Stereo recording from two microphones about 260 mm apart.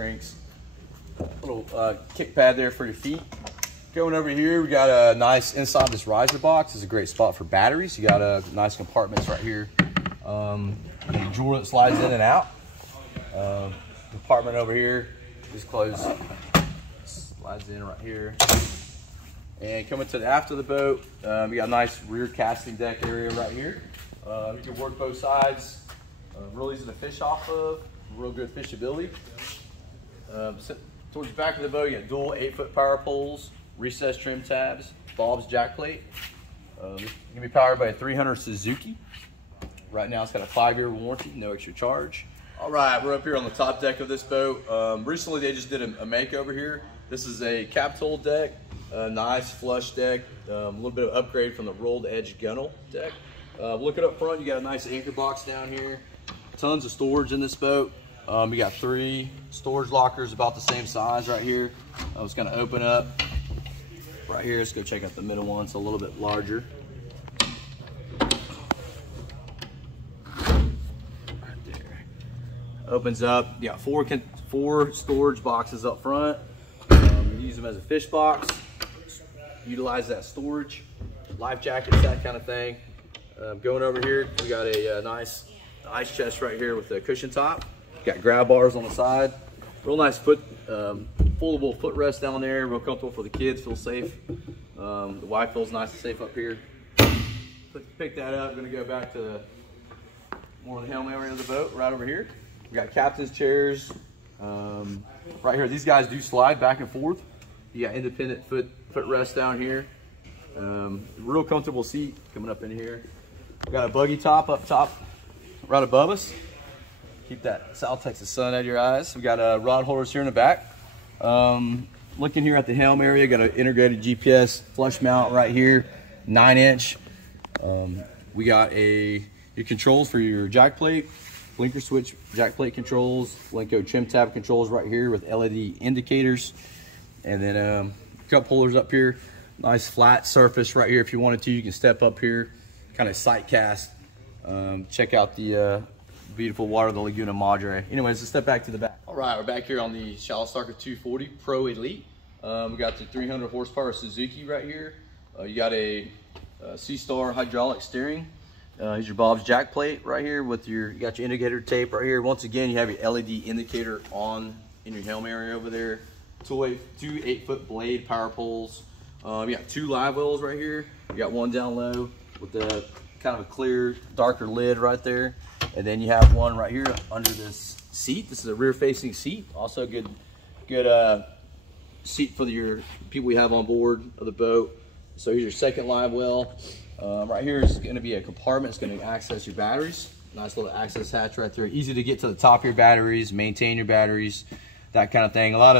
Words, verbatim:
Cranks. Little uh, kick pad there for your feet. Going over here, we got a nice, inside this riser box is a great spot for batteries. You got a nice compartments right here. Um, a drawer that slides in and out. Uh, compartment over here, just close, slides in right here. And coming to the aft of the boat, um, we got a nice rear casting deck area right here. Uh, you can work both sides. Uh, real easy to fish off of. Real good fishability. Uh, towards the back of the boat, you got dual eight foot power poles, recessed trim tabs, Bob's jack plate. Uh, this can be powered by a three hundred Suzuki. Right now it's got a five year warranty, no extra charge. All right, we're up here on the top deck of this boat. Um, recently they just did a, a makeover here. This is a Capitol deck, a nice flush deck, um, a little bit of upgrade from the rolled edge gunnel deck. Uh, looking up front, you got a nice anchor box down here. Tons of storage in this boat. Um, you got three storage lockers about the same size right here. I was gonna open up right here. Let's go check out the middle one. It's a little bit larger. Right there. Opens up. You got four, four storage boxes up front. Um, use them as a fish box. Utilize that storage. Life jackets, that kind of thing. Uh, going over here, we got a, a nice ice chest right here with a cushion top. Got grab bars on the side. Real nice foot, um, foldable footrest down there. Real comfortable for the kids, feel safe. Um, the wife feels nice and safe up here. Pick that up, we're gonna go back to more of the helm area of the boat, right over here. We got captain's chairs um, right here. These guys do slide back and forth. You got independent foot footrest down here. Um, real comfortable seat coming up in here. We got a buggy top up top, right above us. Keep that South Texas sun out of your eyes. We got uh, rod holders here in the back. Um, looking here at the helm area, got an integrated G P S flush mount right here, nine inch. Um, we got a your controls for your jack plate, blinker switch jack plate controls, Lenco trim tab controls right here with L E D indicators, and then um, cup holders up here. Nice flat surface right here. If you wanted to, you can step up here, kind of sight cast. Um, check out the uh, beautiful water of the Laguna Madre. Anyways, let's step back to the back. All right, we're back here on the Shallow Stalker two forty Pro Elite. Um, we got the three hundred horsepower Suzuki right here. Uh, you got a, a C-Star hydraulic steering. Uh, here's your Bob's jack plate right here with your, you got your indicator tape right here. Once again, you have your L E D indicator on in your helm area over there. Two eight, two eight foot blade power poles. Um, you got two live wells right here. You got one down low with the kind of a clear, darker lid right there. And then you have one right here under this seat. This is a rear facing seat. Also good, good uh, seat for the, your people we have on board of the boat. So here's your second live well. Um, right here is gonna be a compartment. It's gonna access your batteries. Nice little access hatch right there. Easy to get to the top of your batteries, maintain your batteries, that kind of thing. A lot of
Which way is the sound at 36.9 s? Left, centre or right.
Centre.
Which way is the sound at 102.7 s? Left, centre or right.
Centre.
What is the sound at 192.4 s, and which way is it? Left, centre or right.
Speech, left.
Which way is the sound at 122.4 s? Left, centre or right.
Right.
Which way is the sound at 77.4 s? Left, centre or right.
Centre.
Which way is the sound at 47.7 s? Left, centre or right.
Centre.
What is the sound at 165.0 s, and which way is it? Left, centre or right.
Speech, centre.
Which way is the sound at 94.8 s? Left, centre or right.
Centre.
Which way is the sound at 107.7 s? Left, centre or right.
Centre.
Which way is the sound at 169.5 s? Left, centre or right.
Centre.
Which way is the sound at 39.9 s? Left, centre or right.
Left.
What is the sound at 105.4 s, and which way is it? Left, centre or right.
A man's voice, centre.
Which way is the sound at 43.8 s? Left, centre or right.
Centre.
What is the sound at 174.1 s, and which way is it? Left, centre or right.
Speech, centre.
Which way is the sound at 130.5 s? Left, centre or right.
Right.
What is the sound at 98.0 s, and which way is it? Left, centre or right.
Speech, centre.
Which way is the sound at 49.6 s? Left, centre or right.
Left.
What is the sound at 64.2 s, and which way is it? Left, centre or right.
A man's voice, left.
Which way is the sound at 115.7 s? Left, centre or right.
Centre.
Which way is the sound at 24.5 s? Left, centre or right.
Centre.